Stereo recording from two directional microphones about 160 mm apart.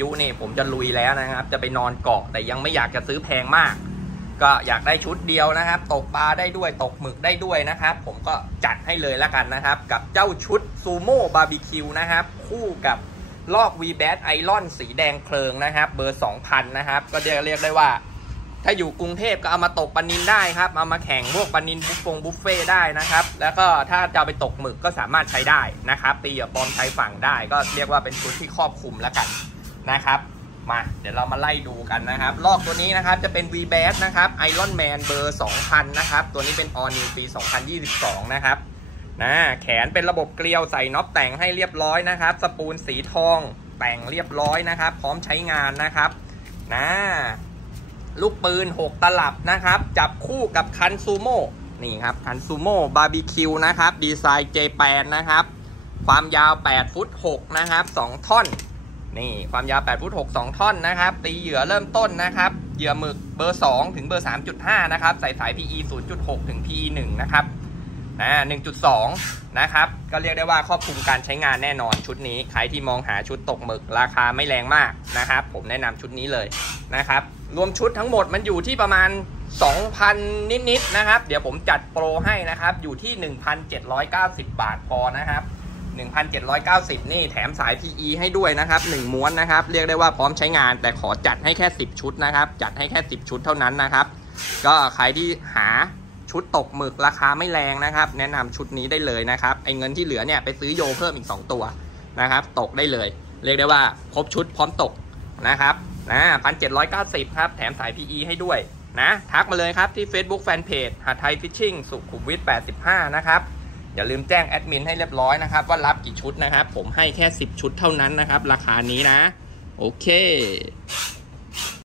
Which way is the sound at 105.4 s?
20° left (ahead or behind).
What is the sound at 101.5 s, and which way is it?
A man's voice, 20° left (ahead or behind).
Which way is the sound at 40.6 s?
10° left (ahead or behind).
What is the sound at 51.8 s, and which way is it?
Speech, 20° left (ahead or behind).